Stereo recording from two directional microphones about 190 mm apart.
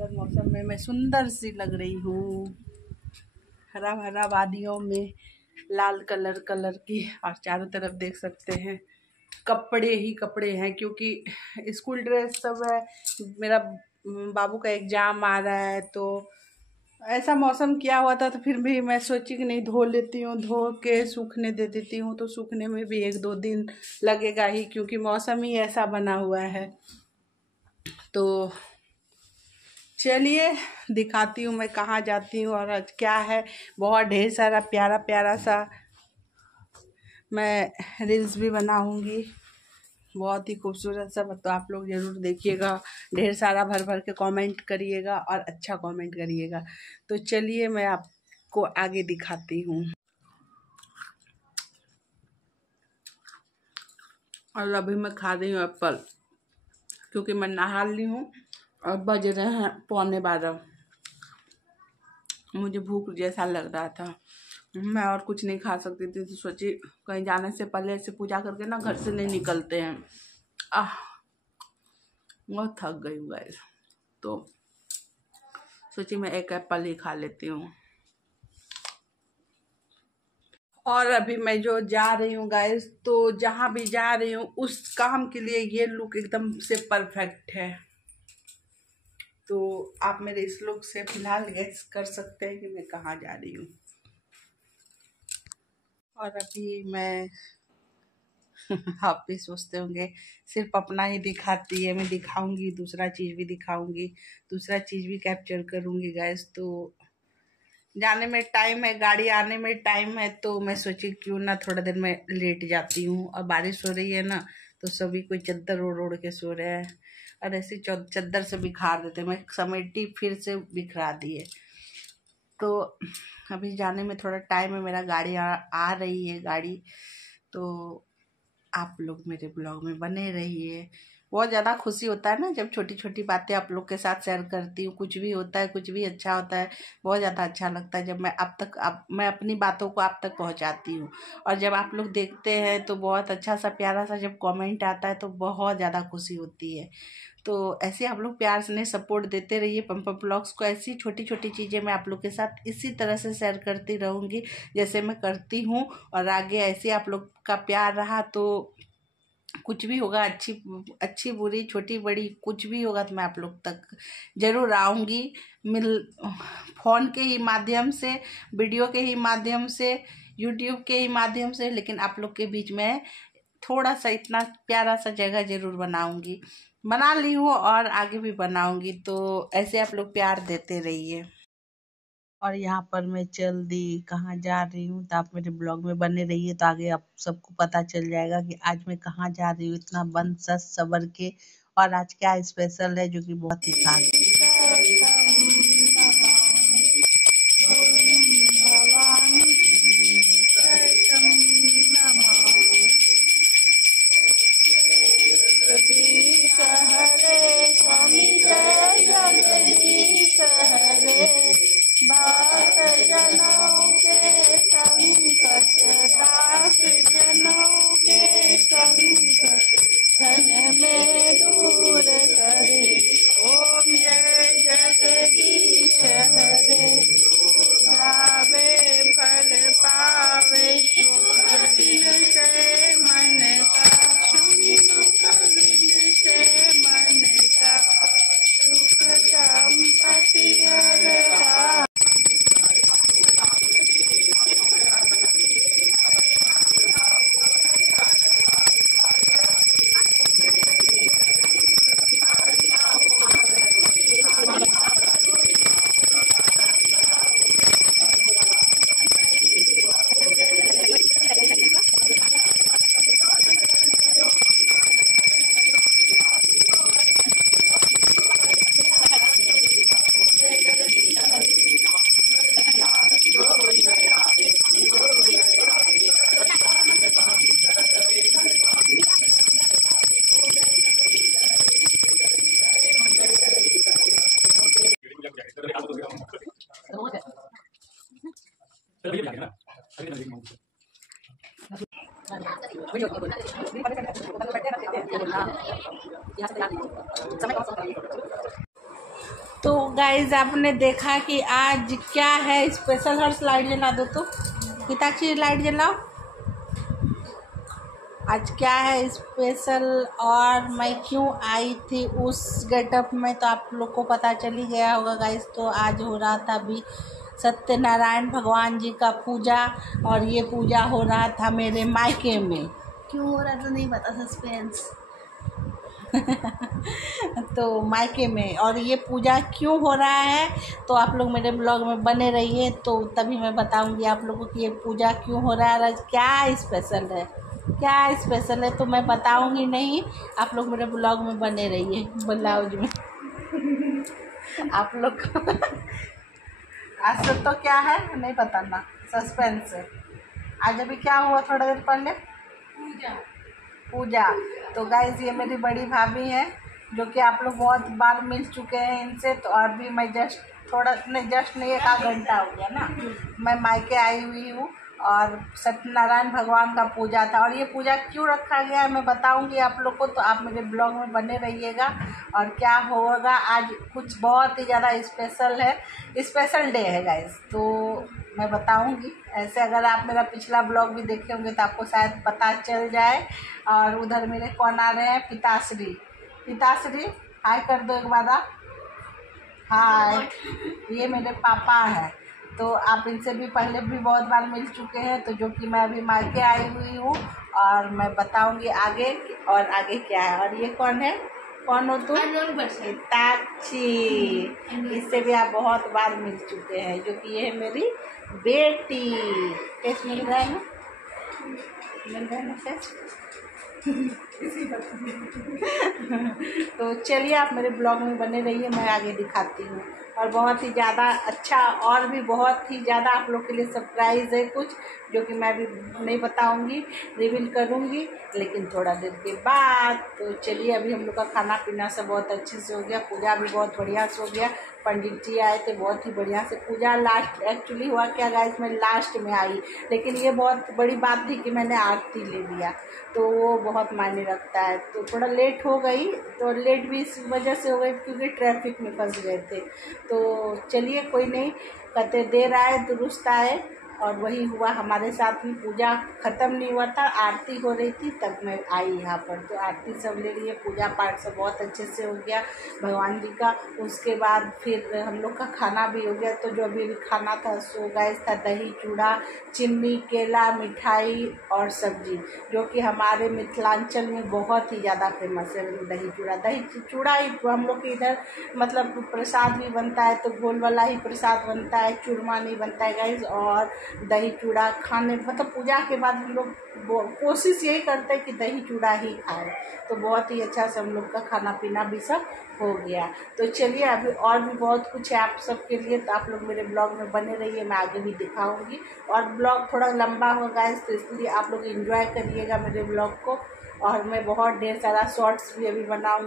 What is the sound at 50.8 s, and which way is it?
Biting, 10° right (ahead or behind).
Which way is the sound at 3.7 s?
10° right (ahead or behind).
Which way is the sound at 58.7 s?
15° right (ahead or behind).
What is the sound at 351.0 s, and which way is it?
Speech, 10° left (ahead or behind).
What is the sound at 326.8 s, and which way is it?
A woman's voice, centre (ahead or behind).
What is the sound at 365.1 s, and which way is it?
Speech, 5° left (ahead or behind).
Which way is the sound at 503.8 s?
15° right (ahead or behind).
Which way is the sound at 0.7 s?
15° right (ahead or behind).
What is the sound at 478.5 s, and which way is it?
Speech, 15° right (ahead or behind).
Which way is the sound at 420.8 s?
10° right (ahead or behind).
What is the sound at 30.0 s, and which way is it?
A woman's voice, 10° left (ahead or behind).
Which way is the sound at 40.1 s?
Centre (ahead or behind).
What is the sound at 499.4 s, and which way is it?
A woman's voice, 10° right (ahead or behind).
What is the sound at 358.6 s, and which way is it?
Speech, 5° right (ahead or behind).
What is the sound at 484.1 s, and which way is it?
A woman's voice, 15° right (ahead or behind).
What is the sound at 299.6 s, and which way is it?
A woman's voice, centre (ahead or behind).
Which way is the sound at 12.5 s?
5° left (ahead or behind).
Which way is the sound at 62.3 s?
5° right (ahead or behind).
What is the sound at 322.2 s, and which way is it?
A woman's voice, centre (ahead or behind).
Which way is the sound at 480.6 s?
15° right (ahead or behind).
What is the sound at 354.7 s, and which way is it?
Speech, 10° left (ahead or behind).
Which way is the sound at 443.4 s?
15° right (ahead or behind).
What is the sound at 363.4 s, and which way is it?
Speech, 5° left (ahead or behind).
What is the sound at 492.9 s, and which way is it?
A woman's voice, 10° right (ahead or behind).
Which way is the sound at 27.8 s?
5° left (ahead or behind).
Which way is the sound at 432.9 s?
10° right (ahead or behind).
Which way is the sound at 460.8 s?
10° right (ahead or behind).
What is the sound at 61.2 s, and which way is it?
Chewing, 5° right (ahead or behind).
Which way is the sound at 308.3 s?
Centre (ahead or behind).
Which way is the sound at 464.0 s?
10° right (ahead or behind).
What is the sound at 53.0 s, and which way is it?
Scissors, 10° right (ahead or behind).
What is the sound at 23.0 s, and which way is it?
A woman's voice, 5° left (ahead or behind).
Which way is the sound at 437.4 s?
10° right (ahead or behind).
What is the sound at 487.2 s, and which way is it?
A woman's voice, 15° right (ahead or behind).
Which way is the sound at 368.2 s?
5° left (ahead or behind).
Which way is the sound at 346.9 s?
10° left (ahead or behind).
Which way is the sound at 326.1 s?
Centre (ahead or behind).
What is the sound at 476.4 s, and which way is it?
Speech, 15° right (ahead or behind).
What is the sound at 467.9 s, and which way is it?
Speech, 15° right (ahead or behind).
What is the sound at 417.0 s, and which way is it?
Speech, centre (ahead or behind).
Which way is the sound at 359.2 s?
5° left (ahead or behind).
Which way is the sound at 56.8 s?
10° right (ahead or behind).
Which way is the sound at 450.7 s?
15° right (ahead or behind).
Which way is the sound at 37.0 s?
Centre (ahead or behind).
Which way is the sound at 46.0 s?
Centre (ahead or behind).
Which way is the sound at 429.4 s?
10° right (ahead or behind).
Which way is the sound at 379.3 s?
5° left (ahead or behind).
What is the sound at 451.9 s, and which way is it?
A woman's voice, 15° right (ahead or behind).